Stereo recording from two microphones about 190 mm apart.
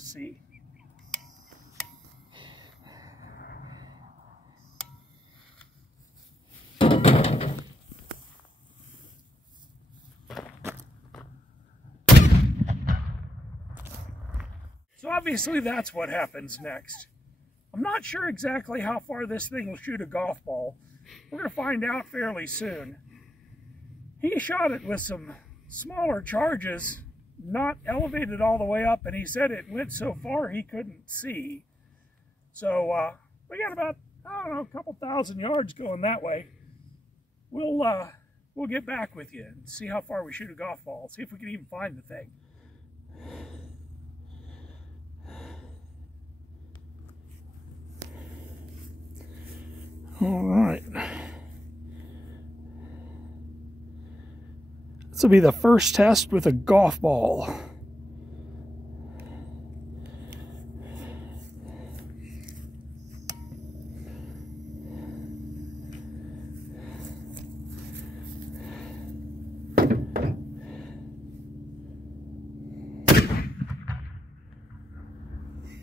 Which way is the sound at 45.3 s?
Centre (ahead or behind).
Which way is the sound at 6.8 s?
25° left (ahead or behind).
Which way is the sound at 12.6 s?
45° right (ahead or behind).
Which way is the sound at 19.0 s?
5° left (ahead or behind).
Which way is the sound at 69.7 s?
50° right (ahead or behind).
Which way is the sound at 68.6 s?
5° left (ahead or behind).